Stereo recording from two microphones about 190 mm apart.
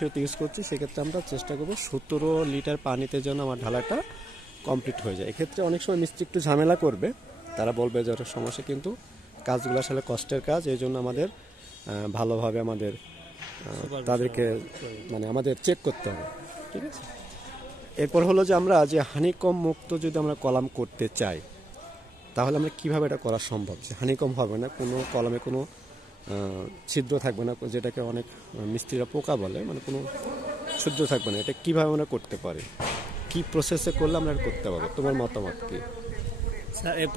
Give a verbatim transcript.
Use করছি, সেক্ষেত্রে আমরা চেষ্টা করবো সতেরো লিটার পানিতে যেন আমার ঢালাটা কমপ্লিট হয়ে যায়। এক্ষেত্রে অনেক সময় মিস্ত্রি একটু ঝামেলা করবে, তারা বলবে যে ওটা সমস্যা, কিন্তু কাজগুলো আসলে কষ্টের কাজ। এই জন্য আমাদের ভালোভাবে আমাদের তাদেরকে মানে আমাদের চেক করতে হবে, ঠিক আছে। এরপর হলো যে আমরা যে হানিকম মুক্ত যদি আমরা কলাম করতে চাই, তাহলে আমরা কিভাবে এটা করা সম্ভব, যে হানিকম হবে না, কোনো কলামে কোনো ছিদ্র থাকবে না, যেটাকে অনেক মিস্ত্রিরা পোকা বলে, মানে কোনো ছিদ্র থাকবে না, এটা কিভাবে আমরা করতে পারি, কি প্রসেসে করলে আমরা করতে পারবো, তোমার মতামত কি?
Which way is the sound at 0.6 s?
15° right (ahead or behind).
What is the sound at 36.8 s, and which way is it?
Speech, 50° right (ahead or behind).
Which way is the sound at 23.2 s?
25° right (ahead or behind).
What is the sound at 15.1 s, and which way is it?
Speech, 25° right (ahead or behind).